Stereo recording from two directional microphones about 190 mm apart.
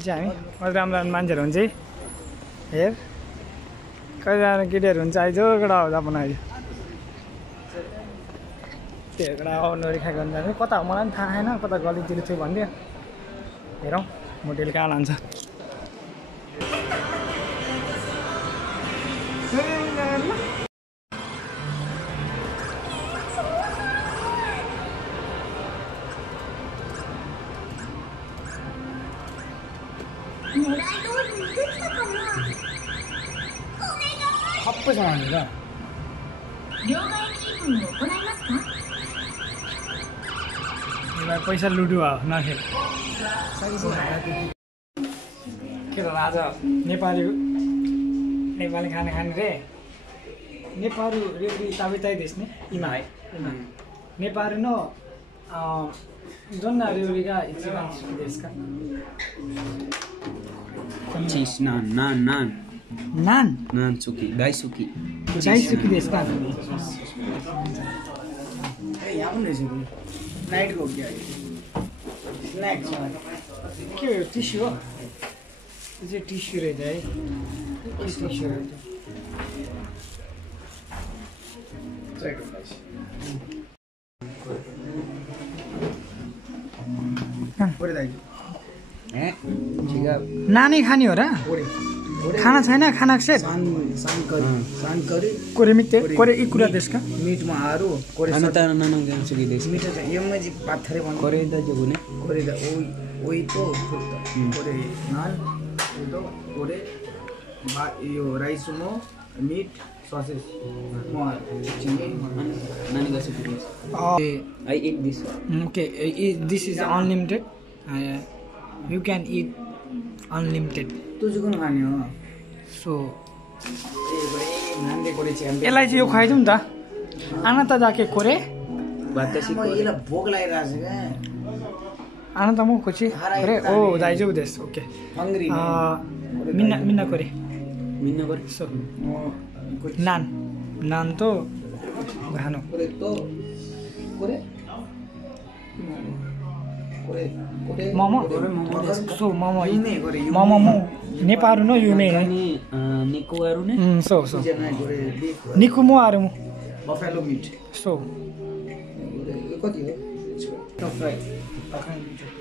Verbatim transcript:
हामी राम्रो राम्रो मान्छेहरू हुन्छ हेर कतिजना केटीहरू हुन्छ आइज कडा हो जापान आइज त्यो कडा नोरी खाएको हुन्छ कता हो मलाई पनि थाहा छैन कता गलीतिर थियो भनिदियो हेरौँ मोटेल कहाँ लान्छ खप्पै छ भनेर पैसा लुट्यो नखेल के त आज नेपाली नेपाली खाना खाने रे नेपाली रेडी ताबेताई देशने इमा है नेपाली नो जन्ना रेवरीगा इचिबान देशका चीज नान नान नान नान नान सुकी दाइसुकी दाइसुकी देशका ए यहाँ पनि रहेछ नाइट को क्या स्नैक के हो टिस्यू हो यो चाहिँ टिस्यू रहेछ है टिस्यू रहेछ नानी खाने हो र खाना छैन खाना से कोरे मिते कोरे एक कुरा देश का मीट में आरो कोरे खाना त नाना ज्ञान सुकी देश मीट छ यो में जी पाथरे बन कोरे द जगुने कोरे द ओई ओई तो कोरे नान तो कोरे बा यो राइस मो मीट सॉसेज मो चिकन नानी का सुकी देश आई eat this okay this is unlimited you can eat unlimited तुझको खाने हो सो नांदे कोरे चिकन यसलाई चाहिँ यो खुवाइदिउँ नि त आना त जाके कोरे बात चाहिँ म यसलाई भोक लागिरहेछ के आना त म कोची अरे ओ दाइजो देश ओके हंग्री अ मिना मिना कोरे मिना कोरे सो नान नान तो खानु कोरे तो कोरे मोमो सो मोमो इने गरे मोमो मो नेपारु न युमे निको आरु ने सो सो निको मो आरु बफेलो मीट सो कति हो टफ फ्राई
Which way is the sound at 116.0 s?
Centre (ahead or behind).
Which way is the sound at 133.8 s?
Centre (ahead or behind).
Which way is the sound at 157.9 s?
25° right (ahead or behind).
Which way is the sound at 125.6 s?
5° left (ahead or behind).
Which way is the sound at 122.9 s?
10° right (ahead or behind).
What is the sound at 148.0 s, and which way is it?
A man's voice, 5° right (ahead or behind).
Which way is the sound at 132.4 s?
25° left (ahead or behind).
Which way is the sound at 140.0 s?
5° right (ahead or behind).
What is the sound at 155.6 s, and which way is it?
Speech, 20° right (ahead or behind).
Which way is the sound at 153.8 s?
20° right (ahead or behind).